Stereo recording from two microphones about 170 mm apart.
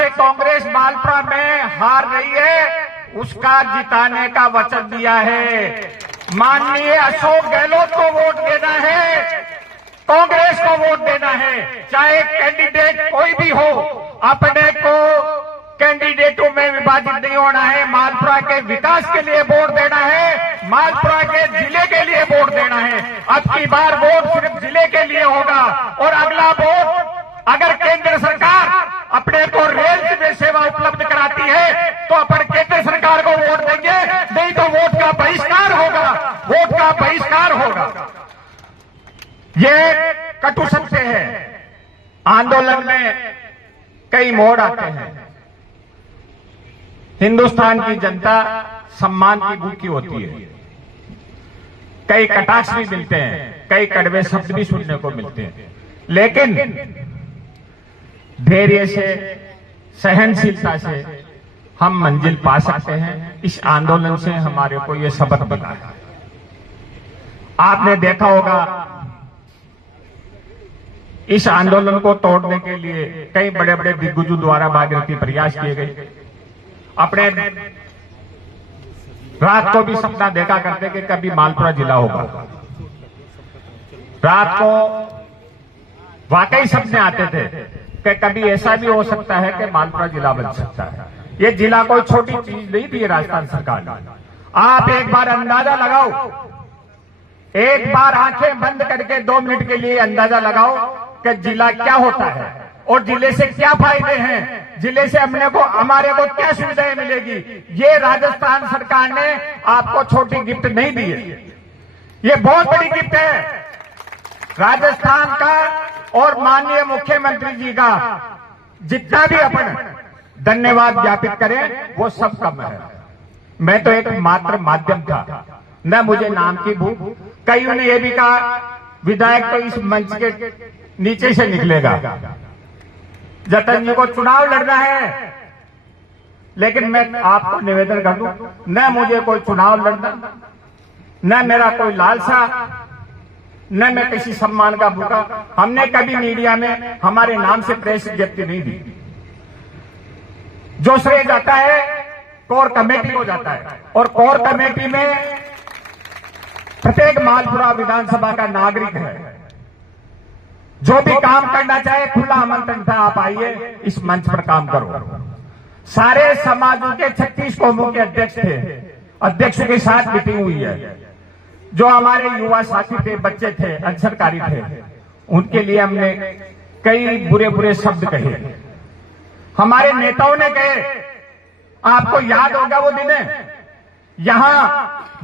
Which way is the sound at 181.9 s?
10° right (ahead or behind).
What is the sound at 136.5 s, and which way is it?
A man's voice, 20° left (ahead or behind).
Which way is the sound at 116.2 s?
10° right (ahead or behind).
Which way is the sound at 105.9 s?
5° right (ahead or behind).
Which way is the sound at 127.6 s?
15° right (ahead or behind).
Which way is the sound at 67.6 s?
10° right (ahead or behind).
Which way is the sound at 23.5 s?
10° right (ahead or behind).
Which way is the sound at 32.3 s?
10° right (ahead or behind).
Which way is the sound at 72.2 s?
20° right (ahead or behind).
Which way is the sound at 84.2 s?
5° right (ahead or behind).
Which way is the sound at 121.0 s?
20° right (ahead or behind).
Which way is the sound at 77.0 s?
10° right (ahead or behind).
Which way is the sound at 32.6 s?
10° right (ahead or behind).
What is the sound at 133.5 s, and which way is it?
A man's voice, 20° right (ahead or behind).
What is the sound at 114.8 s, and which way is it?
A man's voice, centre (ahead or behind).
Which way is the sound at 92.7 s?
5° right (ahead or behind).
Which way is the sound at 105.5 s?
20° right (ahead or behind).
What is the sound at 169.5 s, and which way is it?
A man's voice, 10° right (ahead or behind).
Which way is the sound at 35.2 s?
5° right (ahead or behind).